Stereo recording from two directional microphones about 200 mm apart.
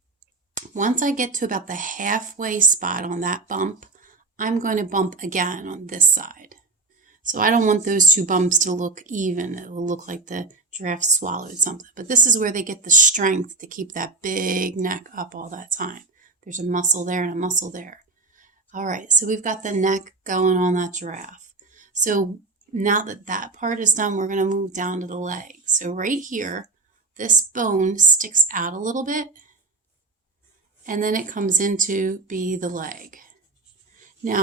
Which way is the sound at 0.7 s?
40° right (ahead or behind).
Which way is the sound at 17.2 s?
40° right (ahead or behind).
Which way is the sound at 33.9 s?
40° right (ahead or behind).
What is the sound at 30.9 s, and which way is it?
A woman's voice, 40° right (ahead or behind).